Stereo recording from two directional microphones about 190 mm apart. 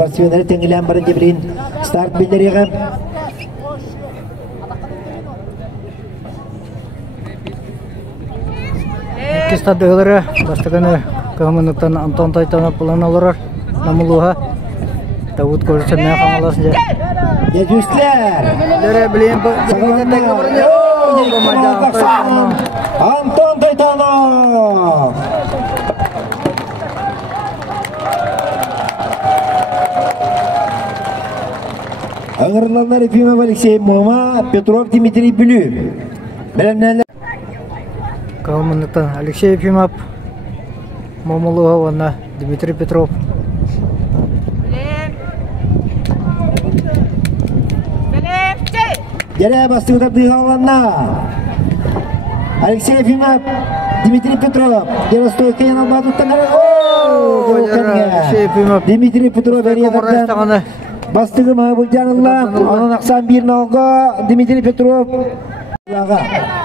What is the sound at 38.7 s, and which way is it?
Speech, 5° right (ahead or behind).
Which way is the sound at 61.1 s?
50° right (ahead or behind).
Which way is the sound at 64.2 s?
55° right (ahead or behind).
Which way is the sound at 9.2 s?
Centre (ahead or behind).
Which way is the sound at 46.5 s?
60° right (ahead or behind).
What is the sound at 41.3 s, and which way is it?
Speech, centre (ahead or behind).